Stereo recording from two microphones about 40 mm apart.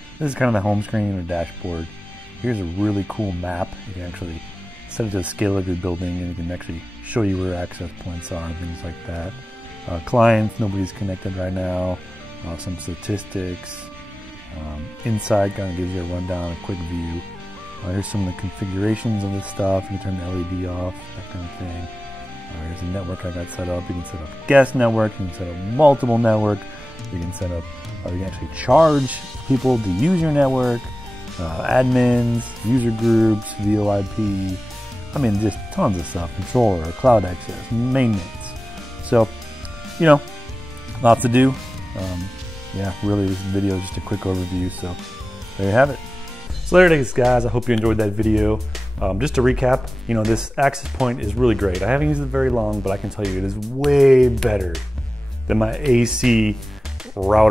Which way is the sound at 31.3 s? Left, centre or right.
Centre.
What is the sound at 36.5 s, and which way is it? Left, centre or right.
Speech, centre.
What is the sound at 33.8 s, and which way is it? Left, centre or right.
Speech, centre.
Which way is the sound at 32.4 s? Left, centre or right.
Right.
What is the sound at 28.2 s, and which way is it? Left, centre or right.
Speech, right.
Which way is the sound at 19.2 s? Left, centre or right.
Right.